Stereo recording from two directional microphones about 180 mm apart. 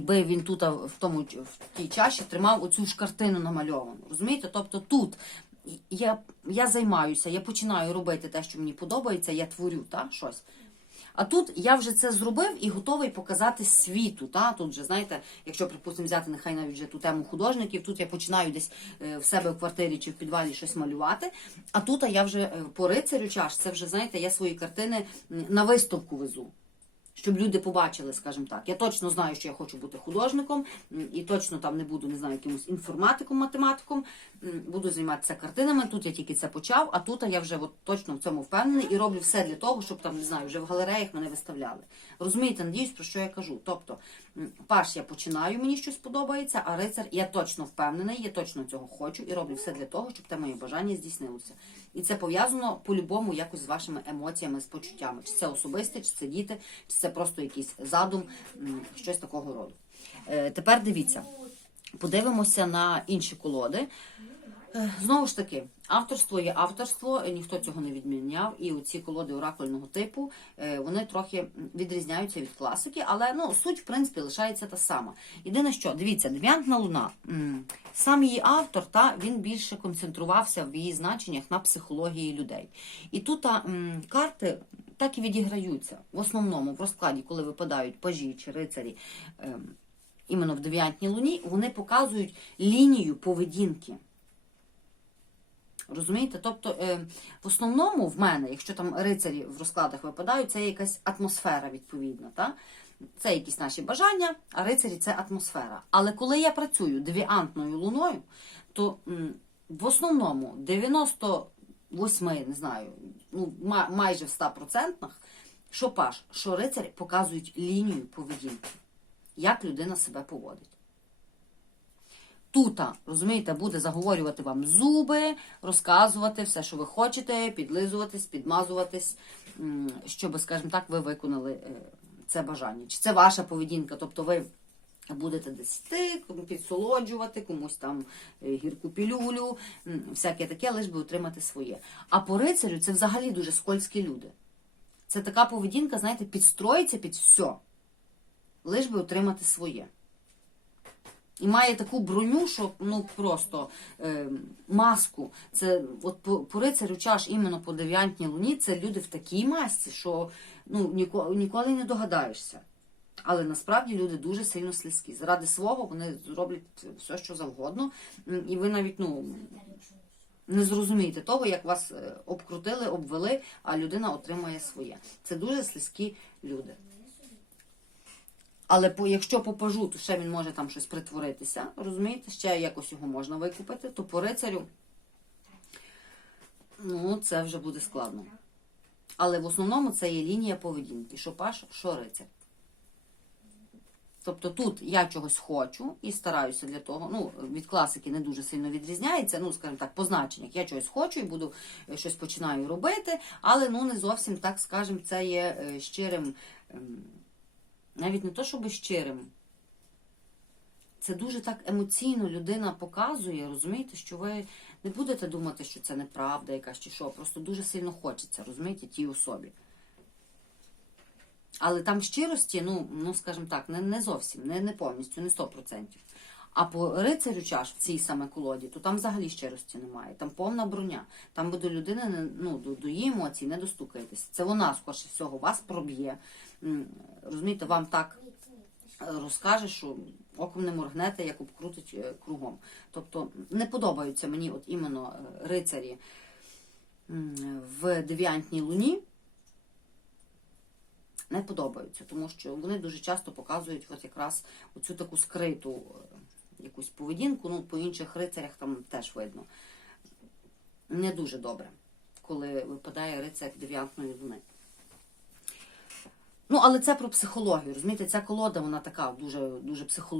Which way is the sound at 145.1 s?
30° left (ahead or behind).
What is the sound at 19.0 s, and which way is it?
Speech, 25° left (ahead or behind).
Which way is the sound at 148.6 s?
25° left (ahead or behind).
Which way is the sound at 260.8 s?
25° left (ahead or behind).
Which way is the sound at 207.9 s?
35° left (ahead or behind).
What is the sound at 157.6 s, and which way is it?
Speech, 25° left (ahead or behind).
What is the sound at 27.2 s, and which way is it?
Speech, 30° left (ahead or behind).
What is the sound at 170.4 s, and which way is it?
Speech, 25° left (ahead or behind).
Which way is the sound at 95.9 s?
25° left (ahead or behind).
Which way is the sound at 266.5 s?
25° left (ahead or behind).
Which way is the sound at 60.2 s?
35° left (ahead or behind).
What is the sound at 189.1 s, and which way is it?
Speech, 30° left (ahead or behind).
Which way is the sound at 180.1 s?
25° left (ahead or behind).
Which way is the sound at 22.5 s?
25° left (ahead or behind).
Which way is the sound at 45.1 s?
25° left (ahead or behind).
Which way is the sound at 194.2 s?
25° left (ahead or behind).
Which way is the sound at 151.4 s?
25° left (ahead or behind).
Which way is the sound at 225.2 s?
30° left (ahead or behind).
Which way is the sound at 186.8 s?
25° left (ahead or behind).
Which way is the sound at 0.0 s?
30° left (ahead or behind).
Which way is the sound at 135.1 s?
30° left (ahead or behind).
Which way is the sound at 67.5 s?
30° left (ahead or behind).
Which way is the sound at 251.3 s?
25° left (ahead or behind).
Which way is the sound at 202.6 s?
30° left (ahead or behind).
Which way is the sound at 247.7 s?
25° left (ahead or behind).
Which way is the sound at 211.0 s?
30° left (ahead or behind).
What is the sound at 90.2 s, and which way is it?
Speech, 25° left (ahead or behind).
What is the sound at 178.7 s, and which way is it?
Speech, 40° left (ahead or behind).